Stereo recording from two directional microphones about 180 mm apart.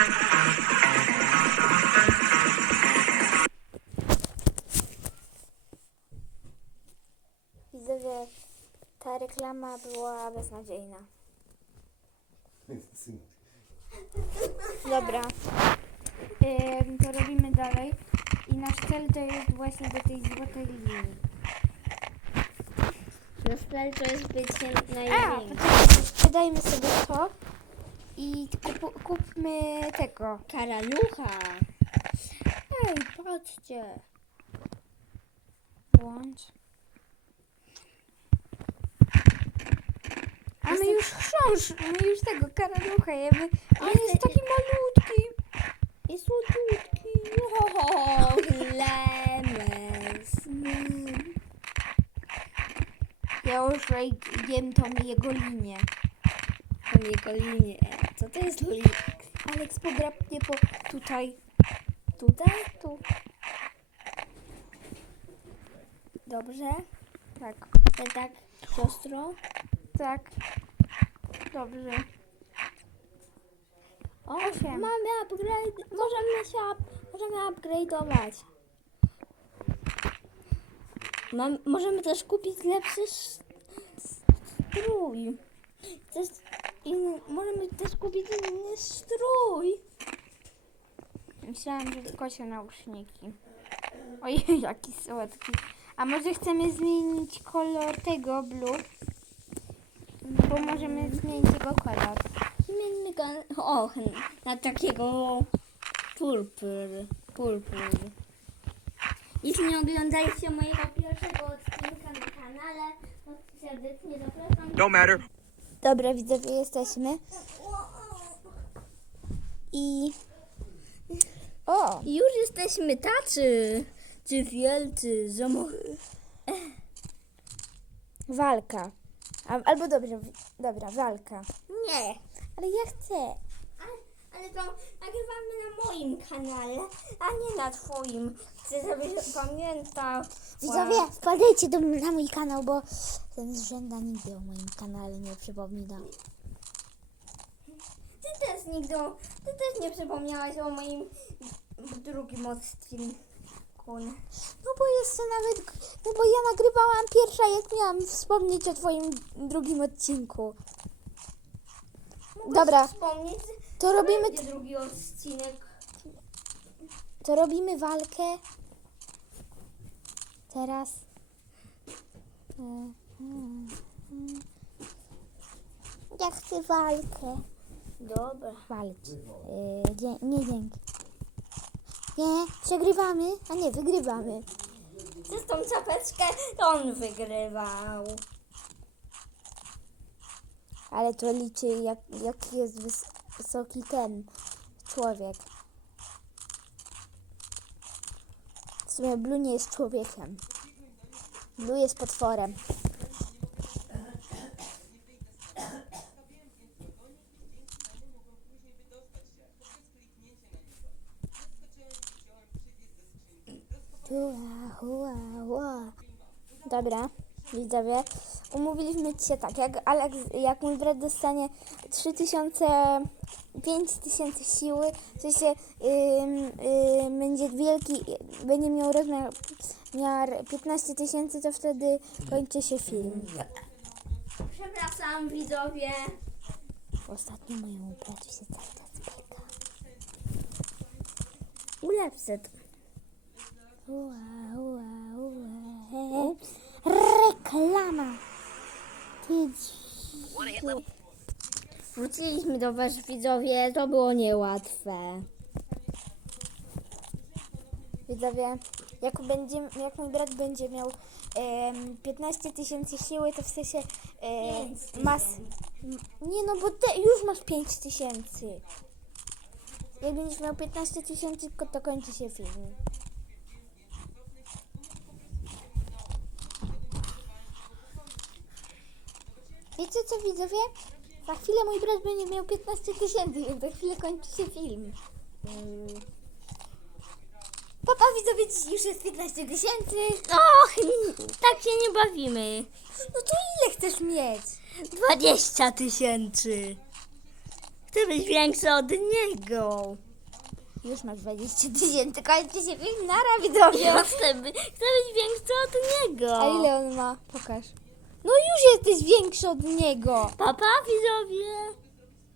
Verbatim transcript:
Widzowie, ta reklama była beznadziejna. Dobra, yy, to robimy dalej i nasz cel to jest właśnie do tej złotej linii. Nasz cel to jest być największy. A, sprzedajmy sobie to i kup, kupmy tego. Karalucha. Ej, patrzcie. Włącz. A my już chrząszcz, my już tego karalucha jemy. On jest, jest taki malutki. Jest słodutki. O, Klemes. Ja już jem tą jego linię. Tą jego linię. Co to jest linia? Aleks, pograb mnie po tutaj. Tutaj? Tu. Dobrze? Tak. Ty tak, siostro? Tak. Dobrze. O, mamy upgrade. Możemy się up, możemy upgrade'ować. Mam, możemy też kupić lepszy strój. Też, i możemy też kupić inny strój. Myślałam, że tylko się nauszniki. Ojej, jaki słodki. A może chcemy zmienić kolor tego blue? Bo możemy zmienić jego kolor. Zmieńmy go och, na takiego purpur. Purpur. Jeśli nie oglądaliście mojego pierwszego odcinka na kanale, to serdecznie zapraszam. Don't matter. Dobra, widzowie, jesteśmy. I... O! Już jesteśmy tacy, czy wielcy, zomo... Walka. Albo dobrze, dobra, walka. Nie, ale ja chcę. Ale, ale to nagrywamy na moim kanale, a nie na twoim. Chcę, żebyś pamiętał. Widzowie, wow. Wpadajcie do, na mój kanał, bo ten zrzęda nigdy o moim kanale nie przypomina. Ty też nigdy, ty też nie przypomniałaś o moim drugim odcinku. No bo jeszcze nawet, no bo ja nagrywałam pierwsza, jak miałam wspomnieć o twoim drugim odcinku. Mogę dobra, wspomnieć, to robimy t- drugi odcinek. To robimy walkę. Teraz. Ja chcę walkę. Dobra. Walcz. Yy, dzie nie dzięki. Nie, przegrywamy, a nie, wygrywamy. Przez tą czapeczkę to on wygrywał. Ale to liczy, jak, jaki jest wys wysoki ten człowiek. W sumie Blue nie jest człowiekiem. Blue jest potworem. Dobra, widzowie, umówiliśmy się tak, jak Alex, jak mój brat dostanie trzy tysiące, pięć tysięcy siły, w sensie yy, yy, będzie wielki, będzie miał rozmiar miar piętnaście tysięcy, to wtedy kończy się film. Przepraszam, widzowie. Ostatnio mojemu bratu się cały czas biega. Ulepszę to. Ua, ua, ua. Reklama. Ty... Wróciliśmy do was, widzowie, to było niełatwe. Widzowie, jak, będzie, jak mój brat będzie miał um, piętnaście tysięcy siły, to w sensie um, mas... Nie no, bo ty już masz pięć tysięcy. Jak będziesz miał piętnaście tysięcy, to kończy się film. Wiecie co, widzowie? Za chwilę mój brat będzie miał piętnaście tysięcy, więc za chwilę kończy się film. Hmm. Papa, widzowie, dziś już jest piętnaście tysięcy. Och, tak się nie bawimy. No to ile chcesz mieć? dwadzieścia tysięcy. Chcę być większy od niego. Już masz dwadzieścia tysięcy, kończy się film, nara, widzowie. Ja chcę, by, chcę być większy od niego. A ile on ma? Pokaż. No już jesteś większy od niego. Papa, widzowie.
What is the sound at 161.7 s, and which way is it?
Dog, 30° right (ahead or behind).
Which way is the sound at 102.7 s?
25° left (ahead or behind).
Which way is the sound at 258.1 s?
25° right (ahead or behind).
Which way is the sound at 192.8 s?
35° right (ahead or behind).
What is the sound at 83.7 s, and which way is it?
Whispering, 25° left (ahead or behind).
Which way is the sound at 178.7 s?
30° right (ahead or behind).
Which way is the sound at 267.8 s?
30° right (ahead or behind).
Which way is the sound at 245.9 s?
25° right (ahead or behind).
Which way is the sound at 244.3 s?
30° right (ahead or behind).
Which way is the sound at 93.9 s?
Centre (ahead or behind).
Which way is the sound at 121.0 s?
15° left (ahead or behind).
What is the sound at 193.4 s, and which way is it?
A woman's voice, 20° right (ahead or behind).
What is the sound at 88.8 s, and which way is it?
Speech, 10° left (ahead or behind).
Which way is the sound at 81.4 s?
25° left (ahead or behind).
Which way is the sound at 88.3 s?
10° right (ahead or behind).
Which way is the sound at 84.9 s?
15° left (ahead or behind).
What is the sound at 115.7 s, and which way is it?
A woman's voice, 10° left (ahead or behind).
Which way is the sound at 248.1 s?
45° right (ahead or behind).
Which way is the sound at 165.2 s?
15° left (ahead or behind).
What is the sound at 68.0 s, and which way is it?
A child's voice, 30° left (ahead or behind).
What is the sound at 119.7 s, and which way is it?
A woman's voice, 5° right (ahead or behind).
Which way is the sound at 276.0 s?
25° right (ahead or behind).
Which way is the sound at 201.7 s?
20° right (ahead or behind).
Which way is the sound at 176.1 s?
25° right (ahead or behind).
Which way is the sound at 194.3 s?
35° right (ahead or behind).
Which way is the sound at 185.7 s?
20° left (ahead or behind).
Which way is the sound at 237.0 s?
25° right (ahead or behind).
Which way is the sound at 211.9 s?
35° right (ahead or behind).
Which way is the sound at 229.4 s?
30° right (ahead or behind).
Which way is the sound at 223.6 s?
25° right (ahead or behind).